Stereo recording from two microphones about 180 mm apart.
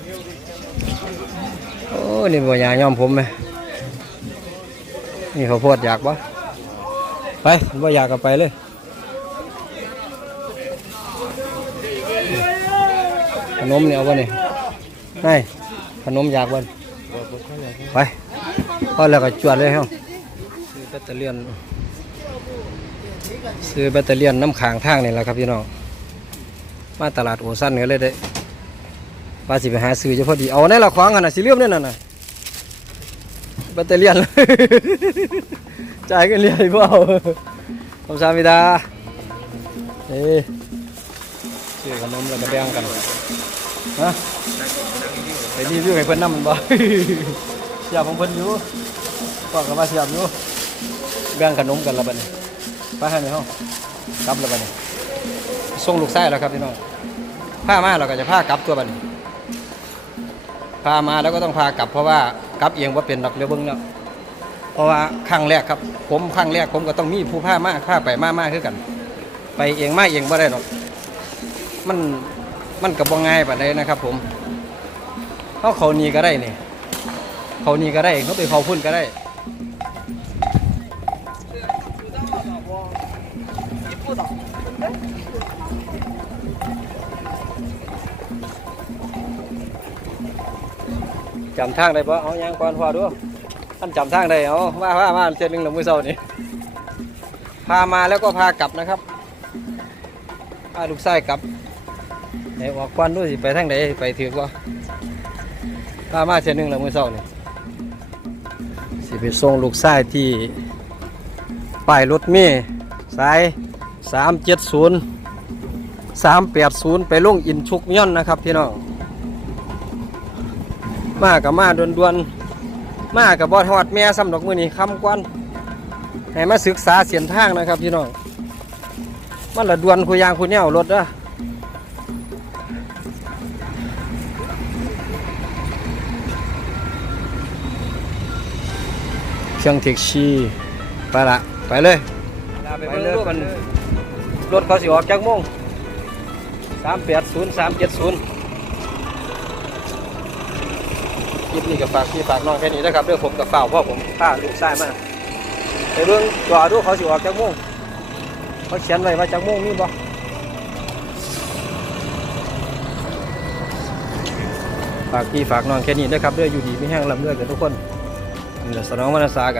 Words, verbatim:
โอ้นี่บ่อยากยอมผมไหมนี่เขาโพดอยากปะไปบ่อยากก็ไปเลยขนมเนี่ยเอาวะนี่นี่ขนมอยากวะไปพอแล้วก็จวดเลยครับซื้อแบตเตอรี่ซื้อแบตเตอรี่น้ำขางทางนี่แหละครับพี่น้องมาตลาดโอซันกันเลยได้ว่าสิไปหาซื้อจะพอดีเอาในละขวางกันนะสิเลื่อมเนี่ยน่ะแบตเตอรี่จ่ายกันเรียนเปล่าขอบคุณมิดาเอ้ซื้อขนมแล้วมาแบ่งกันฮะไปรีวิวให้เพื่อนน้ำมันบ่เสียบของเพื่อนอยู่ก็กับว่าเสียบอยู่แบ่งขนมกันละบัดนี้ไปให้ในห้องกลับละบัดนี้ส่งลูกไส้แล้วครับพี่น้องผ้ามาเราก็จะผ้ากลับตัวบัดนี้พามาแล้วก็ต้องพากลับเพราะว่ากลับเองว่าเป็นดอกเรือเบิ้งแล้วเพราะว่าครั้งแรกครับผมครั้งแรกผมก็ต้องมีผู้ผ้ามาผ้าไปมามาคือกันไปเองมาเองไม่ได้หรอกมันมันกับบ่ง่ายแบบนี้นะครับผมเขาเขานีก็ได้นี่เขานีก็ได้เขาไปเขาพุ่นก็ได้จำทางได้ปะเอายังก่อนพอดูท่านจำทางได้เอาว่าว่าว่าเจ็ดหนึ่งหลังมือเสานี่พามาแล้วก็พากลับนะครับพาลูกไส้กลับไหนออกควันด้วยสิไปทางไหนไปถือว่าพามาเจ็ดหนึ่งหลังมือเสานี่สิไปส่งลูกไส้ที่ป้ายรถเมล์สายสามเจ็ดศูนย์สามแปดศูนย์ไปลงอินชุกย่อนนะครับพี่น้องมากับมาดวนๆมากับบอทอดแม่ซ้ำดอกมือนี่คำกวนให้มาศึกษาเสียนทางนะครับพี่น้องมันละดวนคุยยางคุยแนวรถนะเครื่องเท็กซี่ไปละไปเลยไปเลยกันรถเขาสิออกจากโมงสามแปดศูนย์สามเจ็ดศูนย์คลิปนี้กับฝากพี่ฝากน้องแค่นี้นะครับเรื่องผมกับเฝ้าพ่อผมข้าลูกชายมาไปเรื่องตัวดูเขาสิออกจากโมงเขาเขียนไว้ว่าจากโมงนี่บ่ฝากพี่ฝากน้องแค่นี้นะครับเรื่องอยู่ดีไม่แห้งลำเลือดกันทุกคนนี่แหละสนองวรรณศาสตร์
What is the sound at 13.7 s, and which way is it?
Speech, centre (ahead or behind).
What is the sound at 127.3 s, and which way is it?
Speech, 25° left (ahead or behind).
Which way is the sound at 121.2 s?
20° left (ahead or behind).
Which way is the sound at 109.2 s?
15° left (ahead or behind).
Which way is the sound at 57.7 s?
Centre (ahead or behind).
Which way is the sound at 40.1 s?
25° left (ahead or behind).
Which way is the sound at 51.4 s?
10° right (ahead or behind).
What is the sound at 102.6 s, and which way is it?
Speech, 10° left (ahead or behind).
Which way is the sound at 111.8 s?
15° left (ahead or behind).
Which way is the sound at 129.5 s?
25° left (ahead or behind).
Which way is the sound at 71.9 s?
Centre (ahead or behind).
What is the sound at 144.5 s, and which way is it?
Speech, 10° left (ahead or behind).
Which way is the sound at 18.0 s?
20° left (ahead or behind).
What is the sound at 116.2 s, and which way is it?
Speech, 15° left (ahead or behind).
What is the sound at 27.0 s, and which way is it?
Speech, 10° left (ahead or behind).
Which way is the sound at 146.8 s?
5° left (ahead or behind).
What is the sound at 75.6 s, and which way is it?
A man's voice, centre (ahead or behind).